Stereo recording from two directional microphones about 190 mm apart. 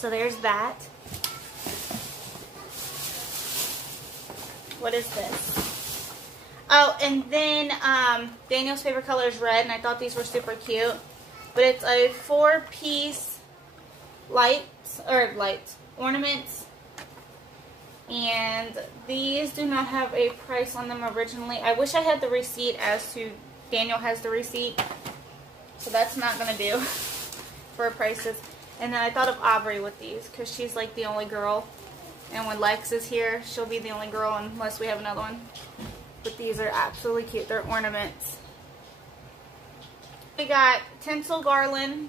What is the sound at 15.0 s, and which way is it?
A woman's voice, 20° right (ahead or behind).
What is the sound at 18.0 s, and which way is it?
A woman's voice, 5° right (ahead or behind).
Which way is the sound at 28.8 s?
5° right (ahead or behind).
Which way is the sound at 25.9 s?
10° right (ahead or behind).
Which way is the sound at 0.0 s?
10° right (ahead or behind).